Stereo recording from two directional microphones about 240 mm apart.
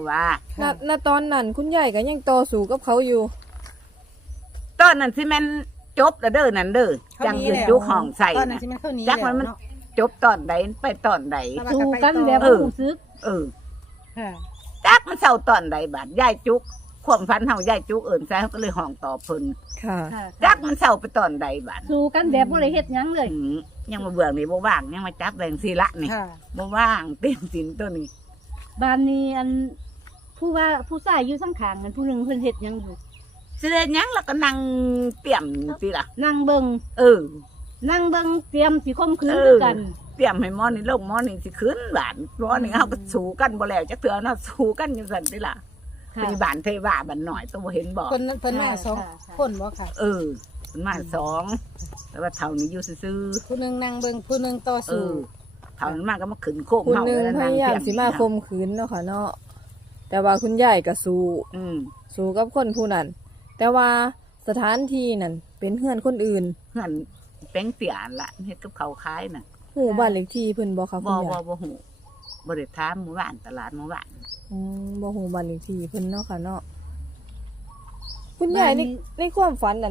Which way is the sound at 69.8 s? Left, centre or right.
Centre.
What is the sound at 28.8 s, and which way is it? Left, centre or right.
Speech, right.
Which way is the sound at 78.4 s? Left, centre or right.
Centre.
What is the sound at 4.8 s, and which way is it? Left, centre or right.
Speech, centre.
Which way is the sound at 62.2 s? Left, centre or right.
Centre.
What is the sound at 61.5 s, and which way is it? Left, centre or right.
Speech, centre.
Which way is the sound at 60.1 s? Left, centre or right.
Centre.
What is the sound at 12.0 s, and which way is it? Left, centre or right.
Speech, right.